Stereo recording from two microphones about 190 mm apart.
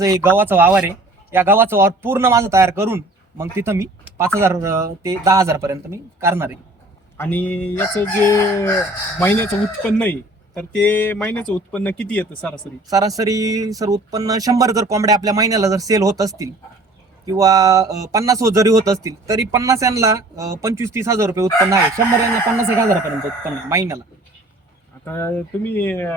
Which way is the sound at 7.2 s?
10° left (ahead or behind).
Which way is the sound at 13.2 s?
20° right (ahead or behind).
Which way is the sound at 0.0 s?
15° right (ahead or behind).